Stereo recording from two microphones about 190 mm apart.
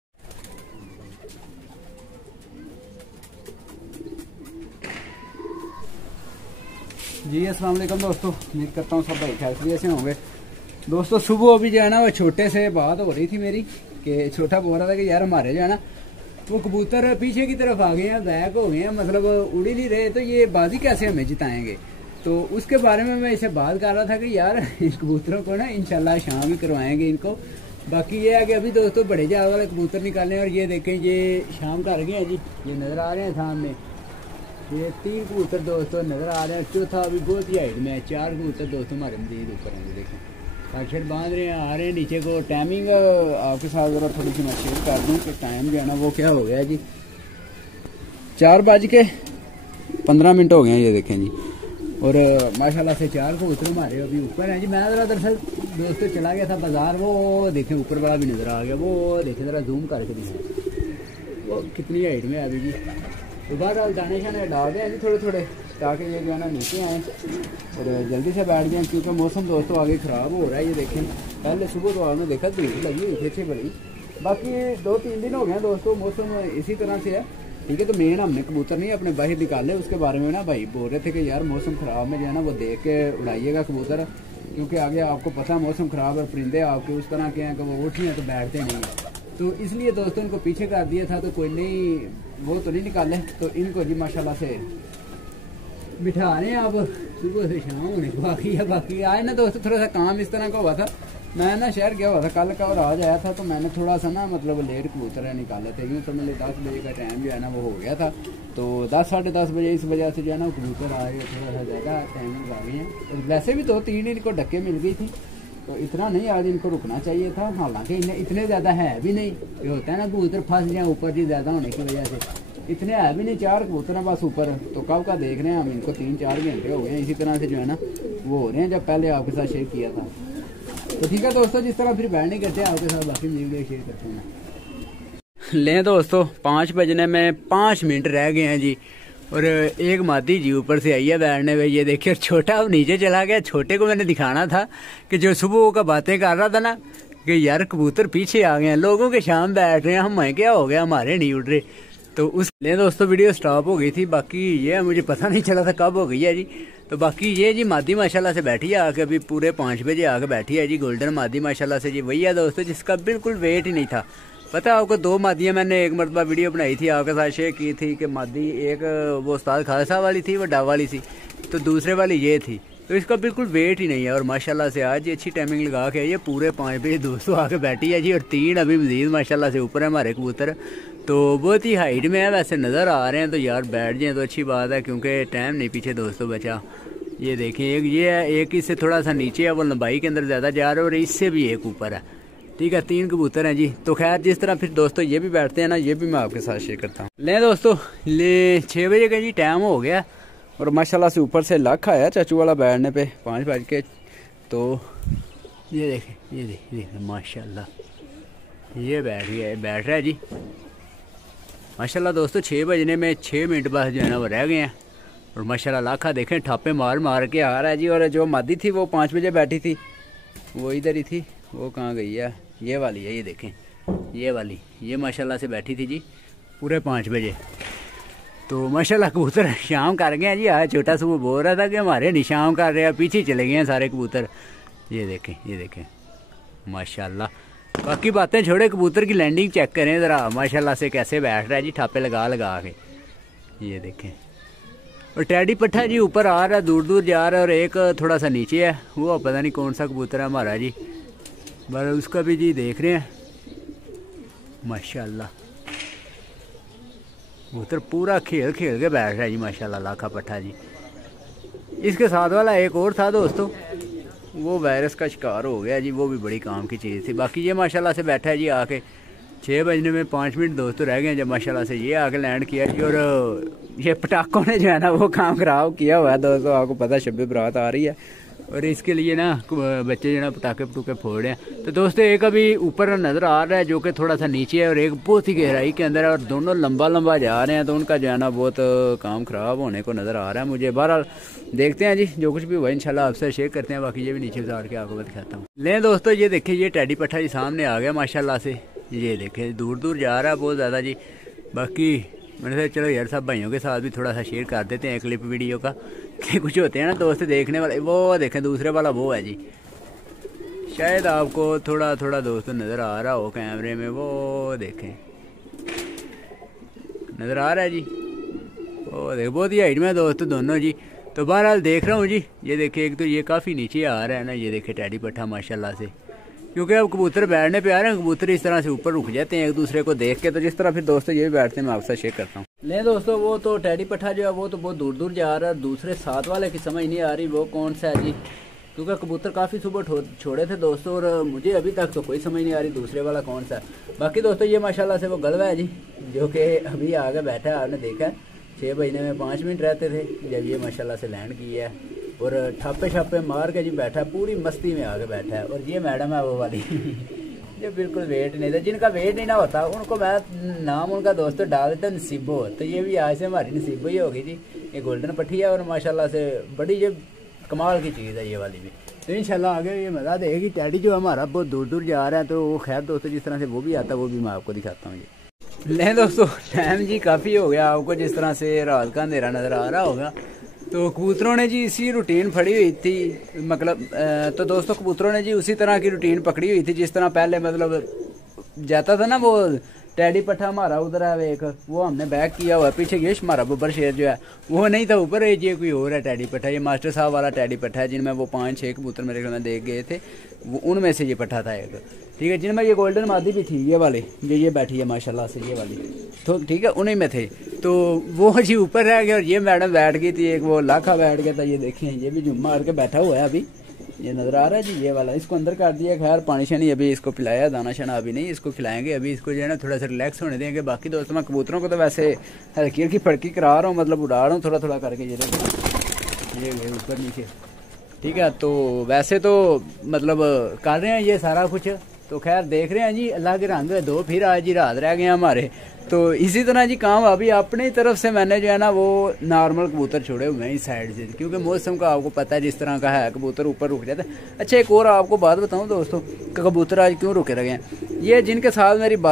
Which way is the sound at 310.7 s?
Centre (ahead or behind).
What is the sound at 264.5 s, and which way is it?
Speech, centre (ahead or behind).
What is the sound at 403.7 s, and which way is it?
Speech, 35° left (ahead or behind).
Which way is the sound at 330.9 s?
15° right (ahead or behind).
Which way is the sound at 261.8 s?
5° right (ahead or behind).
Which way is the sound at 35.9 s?
20° left (ahead or behind).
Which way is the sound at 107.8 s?
45° left (ahead or behind).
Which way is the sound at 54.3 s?
60° left (ahead or behind).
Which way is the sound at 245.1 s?
Centre (ahead or behind).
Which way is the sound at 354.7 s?
10° left (ahead or behind).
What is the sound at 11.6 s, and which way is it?
Speech, 50° left (ahead or behind).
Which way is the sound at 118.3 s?
50° left (ahead or behind).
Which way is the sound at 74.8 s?
10° right (ahead or behind).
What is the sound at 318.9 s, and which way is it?
Speech, centre (ahead or behind).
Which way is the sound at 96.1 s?
60° left (ahead or behind).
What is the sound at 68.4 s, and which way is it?
A man's voice, 40° left (ahead or behind).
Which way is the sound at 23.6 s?
60° left (ahead or behind).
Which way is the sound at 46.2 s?
60° left (ahead or behind).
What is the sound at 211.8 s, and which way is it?
Speech, centre (ahead or behind).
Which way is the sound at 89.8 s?
55° left (ahead or behind).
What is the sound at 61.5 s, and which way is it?
A man's voice, 30° left (ahead or behind).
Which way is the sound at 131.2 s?
50° left (ahead or behind).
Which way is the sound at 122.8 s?
50° left (ahead or behind).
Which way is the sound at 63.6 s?
35° left (ahead or behind).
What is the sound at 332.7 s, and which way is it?
Speech, 5° left (ahead or behind).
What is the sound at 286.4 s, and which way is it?
Speech, 15° right (ahead or behind).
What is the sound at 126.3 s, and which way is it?
Speech, 60° left (ahead or behind).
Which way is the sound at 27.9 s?
50° left (ahead or behind).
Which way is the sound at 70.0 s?
60° left (ahead or behind).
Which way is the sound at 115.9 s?
40° left (ahead or behind).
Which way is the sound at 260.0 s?
Centre (ahead or behind).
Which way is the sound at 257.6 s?
Centre (ahead or behind).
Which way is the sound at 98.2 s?
60° left (ahead or behind).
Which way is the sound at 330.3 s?
10° right (ahead or behind).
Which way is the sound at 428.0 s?
10° left (ahead or behind).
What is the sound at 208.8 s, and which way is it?
Speech, centre (ahead or behind).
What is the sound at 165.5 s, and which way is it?
Speech, centre (ahead or behind).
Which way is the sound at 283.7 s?
Centre (ahead or behind).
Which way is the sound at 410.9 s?
45° left (ahead or behind).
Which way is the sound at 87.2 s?
55° left (ahead or behind).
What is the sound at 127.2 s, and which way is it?
Speech, 50° left (ahead or behind).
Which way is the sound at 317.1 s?
Centre (ahead or behind).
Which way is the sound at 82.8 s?
55° left (ahead or behind).